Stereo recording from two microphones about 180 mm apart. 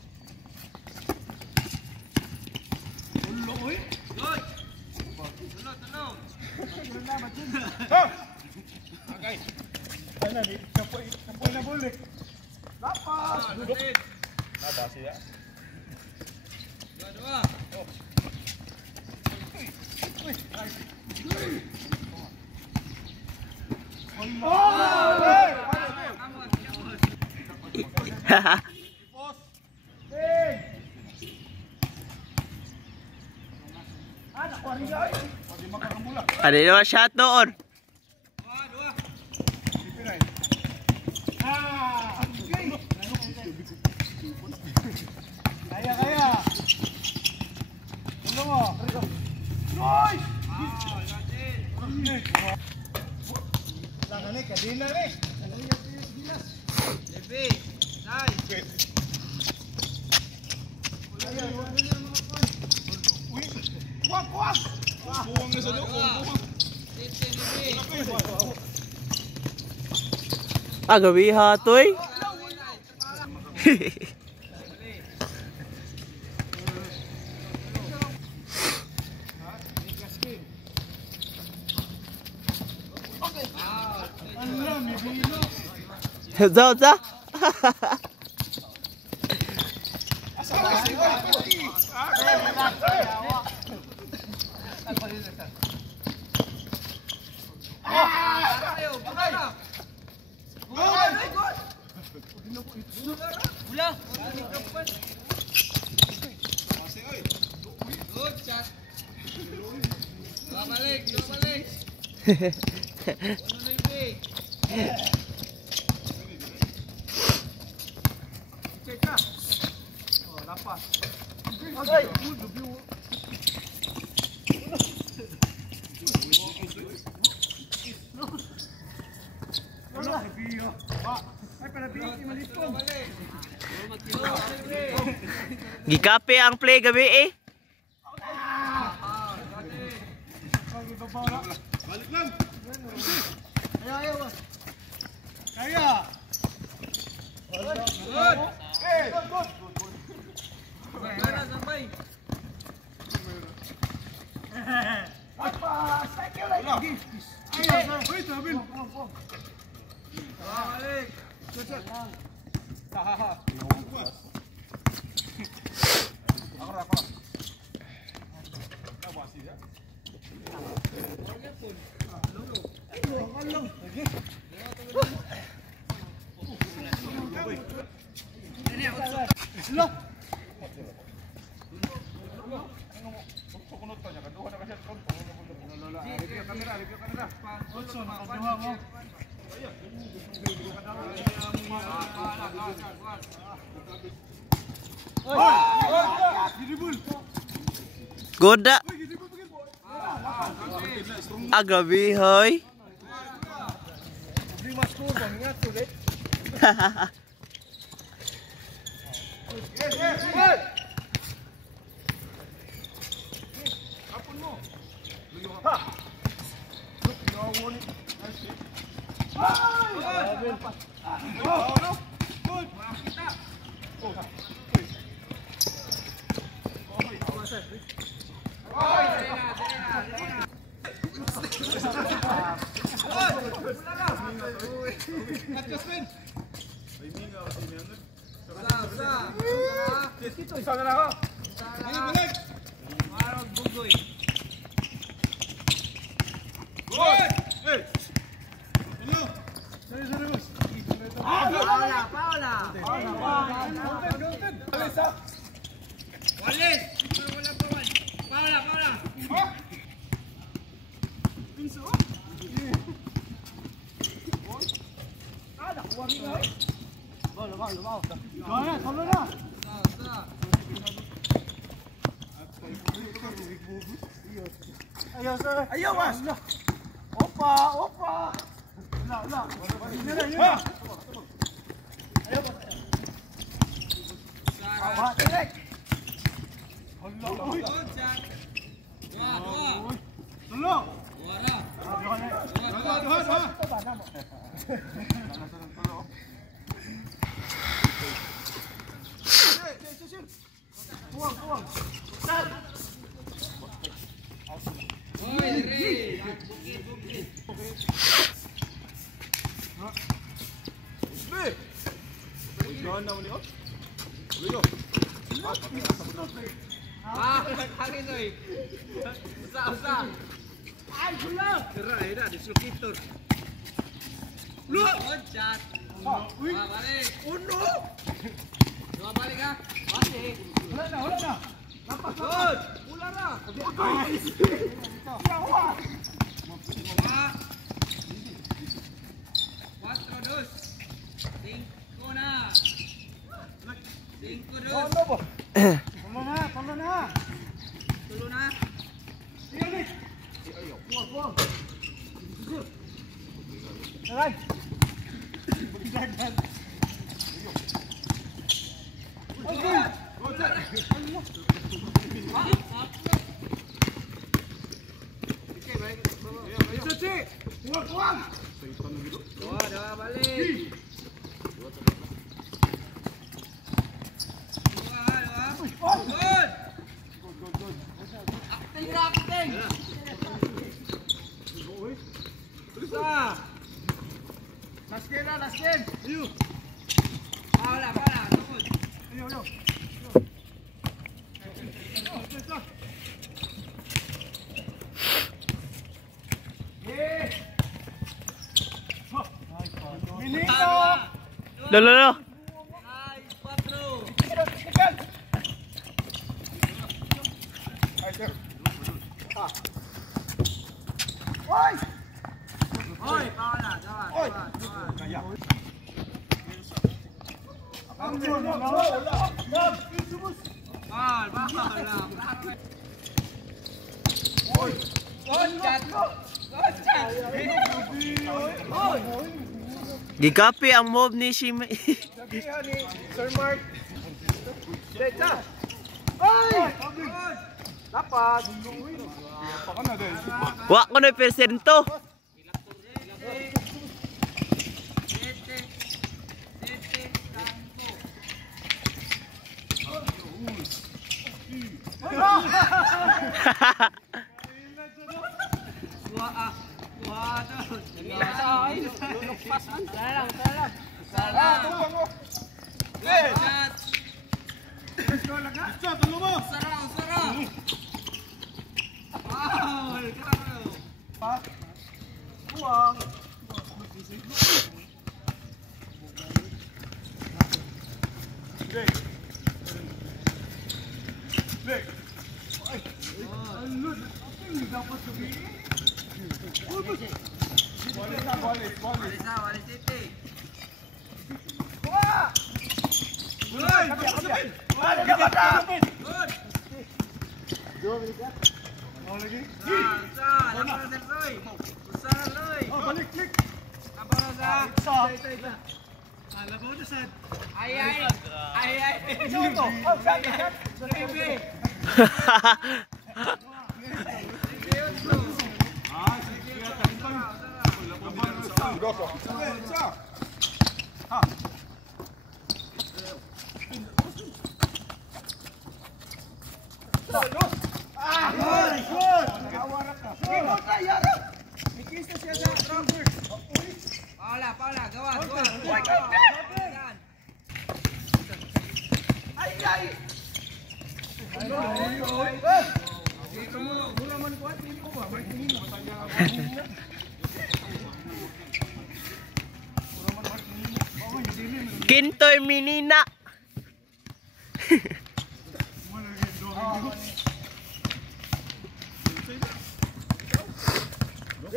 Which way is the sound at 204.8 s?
85° right.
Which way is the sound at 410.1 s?
15° left (ahead or behind).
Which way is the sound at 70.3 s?
5° right (ahead or behind).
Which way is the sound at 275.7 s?
5° right (ahead or behind).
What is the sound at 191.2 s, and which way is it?
Speech, 10° right (ahead or behind).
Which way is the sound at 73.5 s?
5° right (ahead or behind).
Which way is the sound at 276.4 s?
5° left (ahead or behind).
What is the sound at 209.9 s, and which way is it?
Speech, 40° right (ahead or behind).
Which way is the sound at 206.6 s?
20° left (ahead or behind).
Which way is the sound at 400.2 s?
15° right (ahead or behind).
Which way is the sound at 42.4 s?
5° right (ahead or behind).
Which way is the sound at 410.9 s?
10° right (ahead or behind).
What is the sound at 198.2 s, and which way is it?
Speech, 5° left (ahead or behind).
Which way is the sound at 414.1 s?
5° right (ahead or behind).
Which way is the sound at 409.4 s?
35° left (ahead or behind).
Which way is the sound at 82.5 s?
5° left (ahead or behind).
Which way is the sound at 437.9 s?
25° left (ahead or behind).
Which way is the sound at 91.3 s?
Centre (ahead or behind).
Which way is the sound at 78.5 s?
Centre (ahead or behind).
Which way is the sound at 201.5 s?
5° right (ahead or behind).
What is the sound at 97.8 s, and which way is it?
Baby cry, 15° right (ahead or behind).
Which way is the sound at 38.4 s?
65° right (ahead or behind).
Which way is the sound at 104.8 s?
10° left (ahead or behind).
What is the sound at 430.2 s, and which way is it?
Speech, 5° left (ahead or behind).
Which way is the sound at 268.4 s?
10° right (ahead or behind).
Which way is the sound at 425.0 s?
65° right (ahead or behind).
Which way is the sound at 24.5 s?
35° right (ahead or behind).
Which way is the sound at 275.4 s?
10° left (ahead or behind).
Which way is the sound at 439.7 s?
15° left (ahead or behind).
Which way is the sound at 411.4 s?
20° right (ahead or behind).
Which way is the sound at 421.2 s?
15° right (ahead or behind).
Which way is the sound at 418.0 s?
10° left (ahead or behind).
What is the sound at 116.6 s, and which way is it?
Music, 10° left (ahead or behind).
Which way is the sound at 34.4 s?
15° right (ahead or behind).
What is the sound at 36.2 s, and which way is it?
Speech, 15° right (ahead or behind).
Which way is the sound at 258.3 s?
90° right.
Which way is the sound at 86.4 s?
5° right (ahead or behind).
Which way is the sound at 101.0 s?
10° left (ahead or behind).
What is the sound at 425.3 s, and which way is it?
Basketball bounce, 50° right (ahead or behind).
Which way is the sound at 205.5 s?
60° right (ahead or behind).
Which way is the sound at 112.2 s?
10° right (ahead or behind).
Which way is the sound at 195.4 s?
25° right (ahead or behind).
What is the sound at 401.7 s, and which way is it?
Speech, 5° left (ahead or behind).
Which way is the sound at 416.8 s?
25° right (ahead or behind).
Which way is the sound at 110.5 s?
50° right (ahead or behind).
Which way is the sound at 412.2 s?
5° left (ahead or behind).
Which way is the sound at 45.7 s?
30° left (ahead or behind).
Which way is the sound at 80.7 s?
10° left (ahead or behind).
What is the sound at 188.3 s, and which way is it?
Speech, 5° right (ahead or behind).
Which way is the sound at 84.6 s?
25° left (ahead or behind).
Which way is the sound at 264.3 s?
10° left (ahead or behind).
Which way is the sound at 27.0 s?
15° right (ahead or behind).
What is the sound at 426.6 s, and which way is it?
Speech, 60° right (ahead or behind).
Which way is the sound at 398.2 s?
Centre (ahead or behind).